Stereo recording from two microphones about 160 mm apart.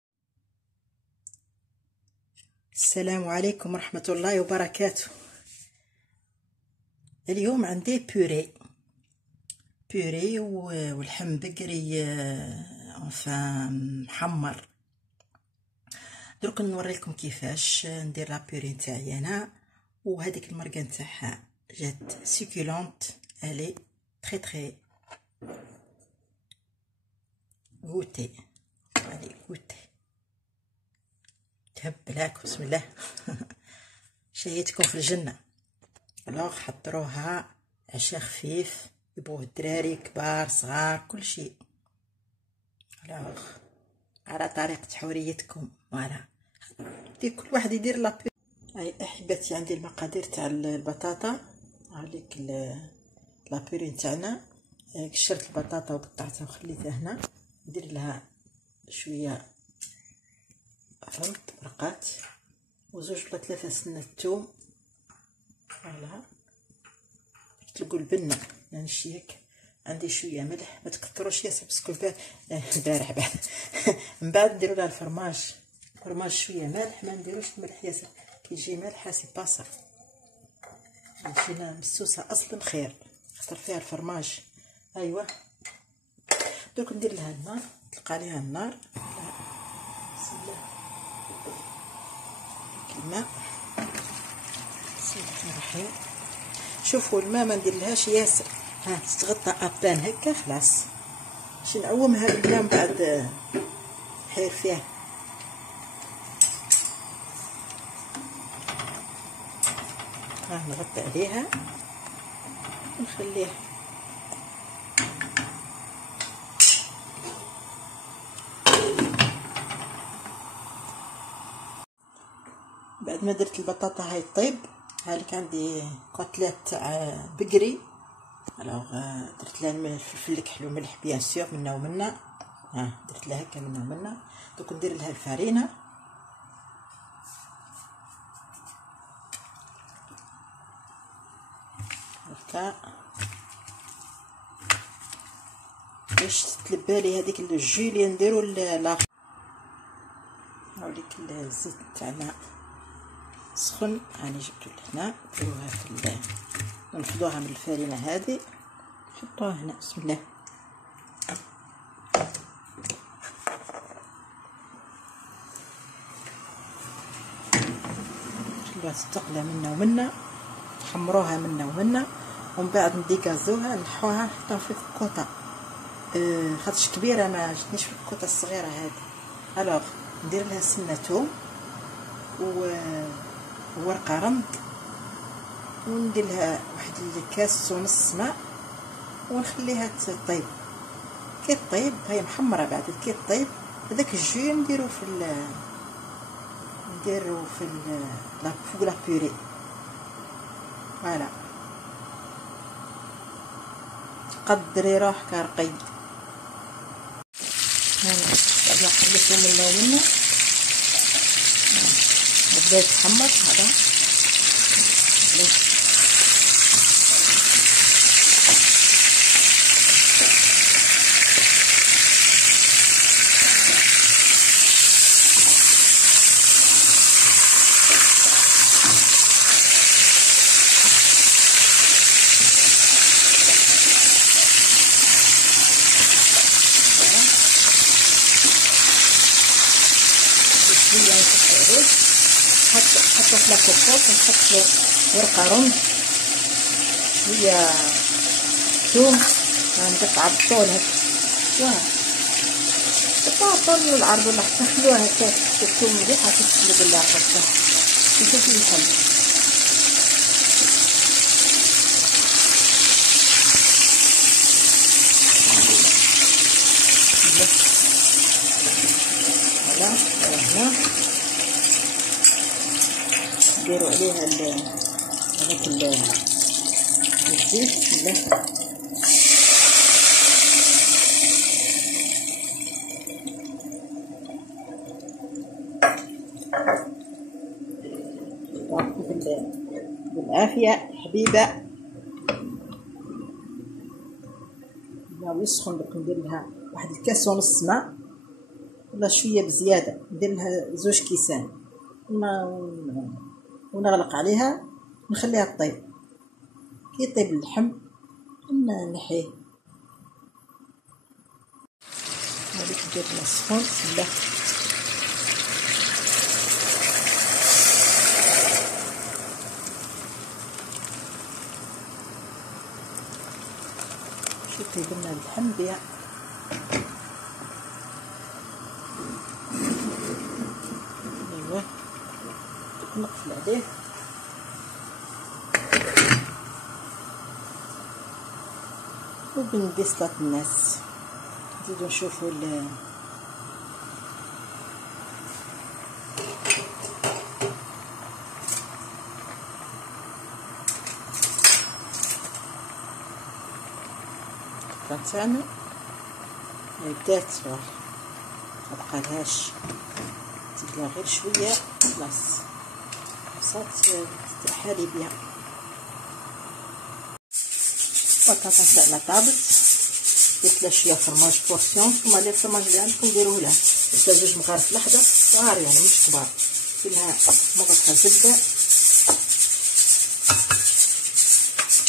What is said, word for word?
السلام عليكم ورحمة الله وبركاته. اليوم عندي بوري بوري واللحم بقري محمر. درك نوريلكم كيفاش ندير لا بوري نتاعي انا. وهذيك المرقه نتاعها جات سيكولونت الي تري تري غوتي علي غوتي تهبلاك بسم الله. شهيتكم في الجنه. الوغ حضروها عشاء خفيف يبغوه الدراري كبار صغار كل شيء. الوغ على طريقه حوريتكم. فوالا كل واحد يدير لا بوري. هاي احبتي عندي المقادير تاع البطاطا. هذيك لا بوري نتاعنا. قشرت البطاطا وقطعتها وخليتها هنا. ندير لها شويه فهمت مرقات وزوج ولا ثلاثه سنات ثوم. فوالا تلقوا البنه يعني شيك. عندي شويه ملح، ما تكثروش ياسر باسكو البارح بعد من بعد نديروا لها الفرماج. فرماج شويه ملح، ما نديروش الملح ياسر. كي يجي مالحه سي باسا مشينا مسوسه اصلا خير خاطر فيها الفرماج. ايوا دوك ندير لها النار، نطلق عليها النار. بسم الله الماء. بسم الله الرحمن الرحيم. شوفوا الماء ما نديرلهاش ياسر، ها تتغطى ابان هكا خلاص. باش نعومها بالماء من بعد نحير فيها. ها نغطي عليها ونخليها. بعد ما درت البطاطا هاي طيب، هالك عندي كوتلات تاع بقري. الوغ درت لها الفلفل الكحل وملح بيان سور منا ومنا. ها درت لها هكا منا ومنا. دوك ندير لها الفارينه. هكا باش تتلبى لي هذيك الجي اللي نديرو لا. هاوليك الزيت تاعنا سخن، راني جبتو لهنا. نديروها في نفضوها من الفارينه هذه نحطوها هنا. بسم الله. خلوها تستقلى منا ومنا، نحمروها منا ومنا، ومن بعد نديكازوها نحوها نحطوها في الكوطه. أه خاطرش كبيره ما جاتنيش في الكوطه الصغيره هذه. الوغ ندير لها سنه ثوم وورقه رمد، وندير لها واحد الكاس ونص ماء ونخليها تطيب. كي طيب هي محمره بعد كي طيب هذاك الجو نديرو في ال نديرو في ال فوق لا بوري. فوالا قدري روحك رقي. هنا قبل احمصهم منه ومنه بدا يتحمر هذا. حتى حتى في لاكوكوط نحط له ورقه رمل، شويه ثوم نقطع بالطول هكا، شوها قطع الطول والعرض ولا تخلوها هكا الثوم مليحه تسلق لها خلطه شوفوا الحل. هلا هنا نديروا عليها هذاك الزيت. بسم الله. بالعافيه حبيبه. ناوي يسخن دوك ندير لها واحد الكاس ونص ماء ولا شويه بزياده، ندير لها زوج كيسان ما ونغلق عليها نخليها تطيب. كي يطيب اللحم نحيه. هذيك جات لنا السخون. بسم الله. شو طيب لنا اللحم بيع. ايوا نقفل عليه. وبندي صلاة الناس نزيدو نشوفو ال تاعنا بدات صغار مبقالهاش، نزيدلها غير شويه خلاص بصات تسترحالي بيها. البطاطا تاعنا طابت، درت لها شويه فرماج بورسيون. نتوما لي الفرماج اللي عندكم ديروه لها، درت لها جوج مغارف لحظه صغار يعني مش كبار، درت لها مغرفه زبده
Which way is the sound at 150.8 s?
5° left (ahead or behind).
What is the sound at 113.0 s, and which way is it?
Speech, centre (ahead or behind).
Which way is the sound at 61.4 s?
10° right (ahead or behind).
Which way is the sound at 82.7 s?
Centre (ahead or behind).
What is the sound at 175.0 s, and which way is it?
A woman's voice, centre (ahead or behind).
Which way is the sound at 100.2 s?
15° right (ahead or behind).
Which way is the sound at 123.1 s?
Centre (ahead or behind).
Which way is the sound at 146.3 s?
Centre (ahead or behind).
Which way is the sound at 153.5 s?
Centre (ahead or behind).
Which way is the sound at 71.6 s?
Centre (ahead or behind).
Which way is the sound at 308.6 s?
Centre (ahead or behind).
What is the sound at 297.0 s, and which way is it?
Speech, centre (ahead or behind).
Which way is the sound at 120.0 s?
Centre (ahead or behind).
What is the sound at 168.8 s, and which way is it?
A woman's voice, centre (ahead or behind).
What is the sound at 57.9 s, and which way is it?
Speech, 10° right (ahead or behind).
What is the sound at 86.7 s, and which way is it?
Speech, 5° right (ahead or behind).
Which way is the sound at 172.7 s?
Centre (ahead or behind).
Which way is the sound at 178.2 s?
Centre (ahead or behind).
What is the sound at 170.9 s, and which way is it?
A woman's voice, centre (ahead or behind).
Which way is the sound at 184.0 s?
Centre (ahead or behind).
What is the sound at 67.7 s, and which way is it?
Speech, 5° right (ahead or behind).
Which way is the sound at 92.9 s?
Centre (ahead or behind).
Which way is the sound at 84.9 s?
10° right (ahead or behind).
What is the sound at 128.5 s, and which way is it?
Speech, 5° right (ahead or behind).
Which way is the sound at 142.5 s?
Centre (ahead or behind).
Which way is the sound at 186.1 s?
Centre (ahead or behind).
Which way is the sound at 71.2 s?
Centre (ahead or behind).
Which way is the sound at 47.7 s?
Centre (ahead or behind).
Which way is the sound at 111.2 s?
10° right (ahead or behind).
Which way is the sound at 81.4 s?
25° right (ahead or behind).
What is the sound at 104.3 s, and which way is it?
Speech, 20° right (ahead or behind).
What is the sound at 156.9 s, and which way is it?
Speech, centre (ahead or behind).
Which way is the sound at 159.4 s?
5° left (ahead or behind).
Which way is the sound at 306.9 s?
Centre (ahead or behind).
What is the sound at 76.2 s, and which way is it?
Speech, 30° right (ahead or behind).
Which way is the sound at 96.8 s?
5° right (ahead or behind).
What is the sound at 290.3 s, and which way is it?
Speech, 5° left (ahead or behind).